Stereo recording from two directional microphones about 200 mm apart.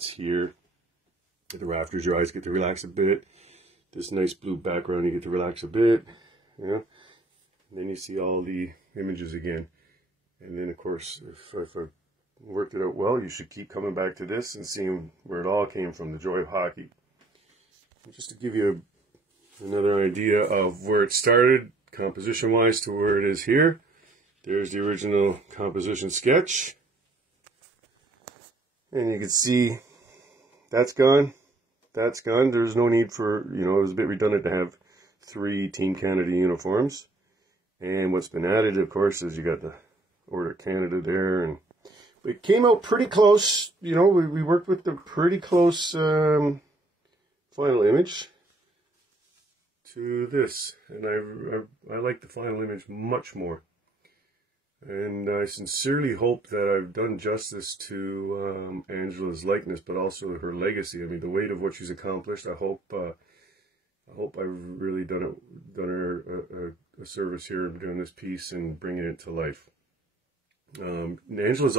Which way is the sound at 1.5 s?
30° right (ahead or behind).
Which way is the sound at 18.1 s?
25° right (ahead or behind).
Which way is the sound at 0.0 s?
30° right (ahead or behind).